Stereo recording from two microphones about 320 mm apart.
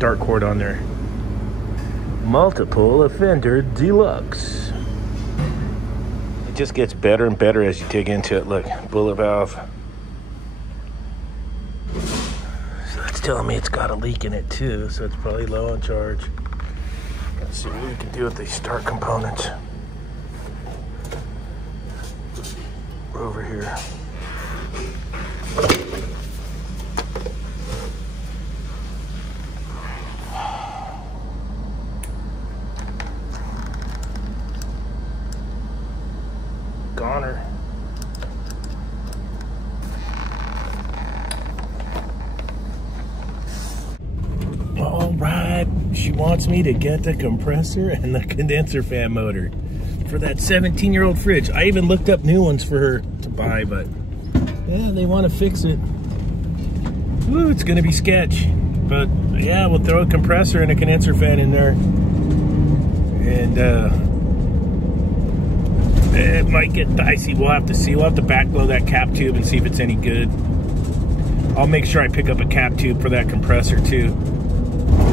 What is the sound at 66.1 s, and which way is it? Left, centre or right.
Speech, centre.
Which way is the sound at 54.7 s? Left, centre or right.
Right.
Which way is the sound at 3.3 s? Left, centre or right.
Centre.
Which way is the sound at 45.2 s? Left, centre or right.
Centre.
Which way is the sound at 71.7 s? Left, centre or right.
Centre.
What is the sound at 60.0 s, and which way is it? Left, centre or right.
Speech, centre.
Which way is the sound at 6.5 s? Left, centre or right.
Centre.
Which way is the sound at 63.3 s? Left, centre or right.
Centre.